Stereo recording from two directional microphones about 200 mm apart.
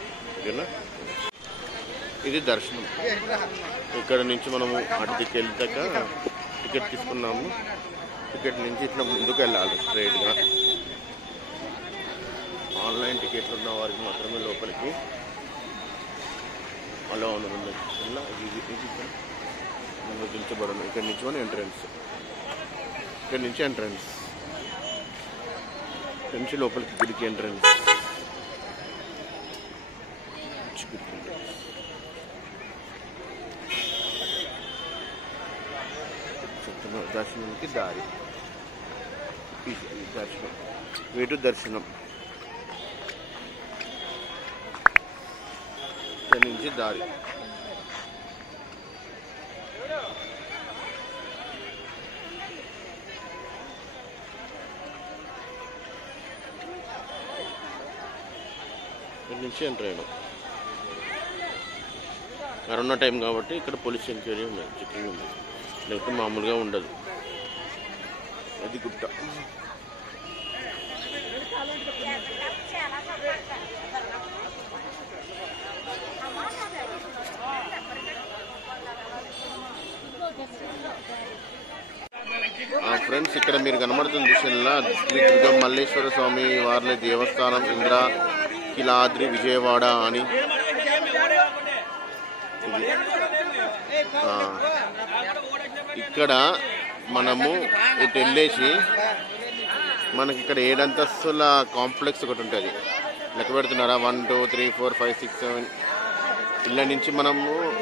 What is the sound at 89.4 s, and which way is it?
A man's voice, centre (ahead or behind).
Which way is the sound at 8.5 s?
15° right (ahead or behind).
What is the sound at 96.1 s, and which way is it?
A man's voice, centre (ahead or behind).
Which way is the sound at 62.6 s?
Centre (ahead or behind).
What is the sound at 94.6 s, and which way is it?
Chatter, 50° left (ahead or behind).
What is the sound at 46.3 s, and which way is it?
Speech, centre (ahead or behind).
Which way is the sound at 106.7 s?
Centre (ahead or behind).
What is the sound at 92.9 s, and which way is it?
Speech, 50° left (ahead or behind).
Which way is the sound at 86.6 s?
Centre (ahead or behind).